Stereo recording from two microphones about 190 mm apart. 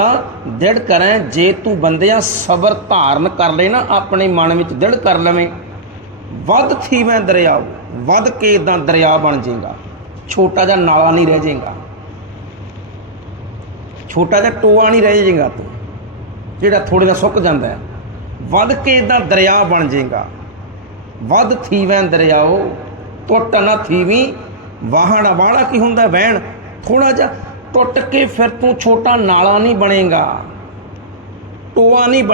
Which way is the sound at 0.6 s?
40° right (ahead or behind).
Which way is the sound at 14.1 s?
45° right (ahead or behind).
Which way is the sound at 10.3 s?
40° right (ahead or behind).